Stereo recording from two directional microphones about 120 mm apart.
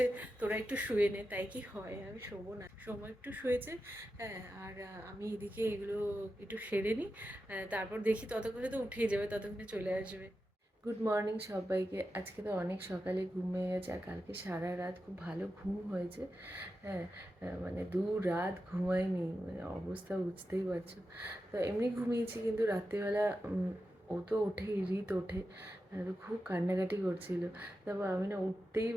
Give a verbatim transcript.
তোরা একটু শুয়ে নে, তাই কি হয়, আমি শোবো না। সময় একটু শুয়েছে, হ্যাঁ, আর আমি এদিকে এগুলো একটু সেরে নিই, তারপর দেখি ততক্ষণে তো উঠেই যাবে, ততক্ষণে চলে আসবে। গুড মর্নিং সবাইকে। আজকে তো অনেক সকালে ঘুম হয়ে গেছে, আর কালকে সারা রাত খুব ভালো ঘুম হয়েছে, হ্যাঁ, মানে দু রাত ঘুমাইনি, মানে অবস্থা বুঝতেই পারছো। তো এমনি ঘুমিয়েছি, কিন্তু রাত্রিবেলা ও তো ওঠে, রিত ওঠে, খুব কান্নাকাটি করছিল, তারপর আমি না উঠতেই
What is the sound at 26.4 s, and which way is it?
Speech, 20° right (ahead or behind).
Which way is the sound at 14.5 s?
20° right (ahead or behind).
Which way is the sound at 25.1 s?
15° right (ahead or behind).